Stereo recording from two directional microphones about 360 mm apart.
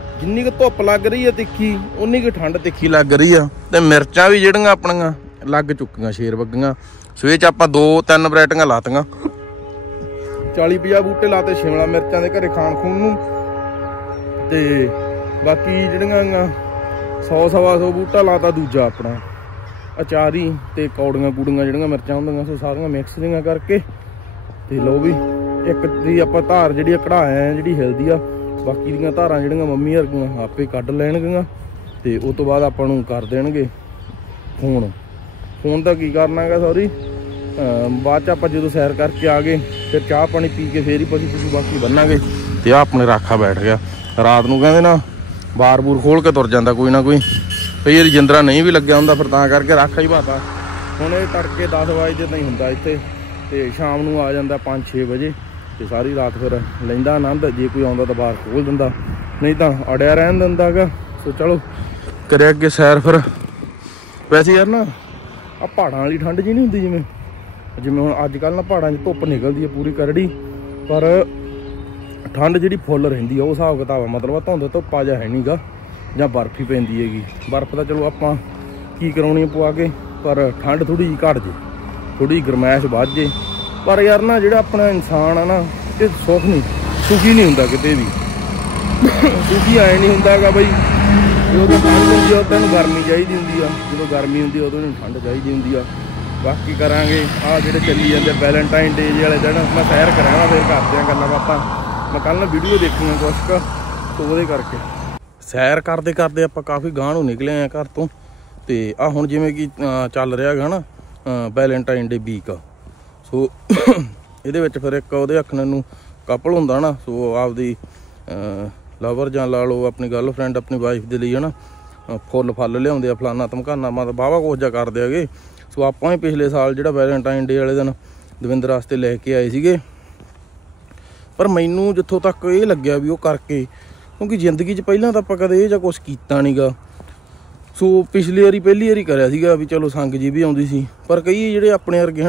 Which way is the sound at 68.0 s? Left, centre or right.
Left.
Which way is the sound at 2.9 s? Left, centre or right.
Centre.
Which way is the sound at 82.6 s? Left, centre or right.
Left.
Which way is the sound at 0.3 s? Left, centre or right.
Left.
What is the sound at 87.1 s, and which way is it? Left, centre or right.
Speech, left.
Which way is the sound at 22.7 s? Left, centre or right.
Left.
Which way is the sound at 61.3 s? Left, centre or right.
Centre.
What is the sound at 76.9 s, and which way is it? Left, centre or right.
Speech, left.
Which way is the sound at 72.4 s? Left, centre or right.
Left.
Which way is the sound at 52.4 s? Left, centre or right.
Left.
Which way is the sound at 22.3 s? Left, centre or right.
Centre.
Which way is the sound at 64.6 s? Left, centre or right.
Left.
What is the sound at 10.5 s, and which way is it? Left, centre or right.
Music, left.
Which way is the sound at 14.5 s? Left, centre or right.
Left.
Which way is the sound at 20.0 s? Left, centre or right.
Left.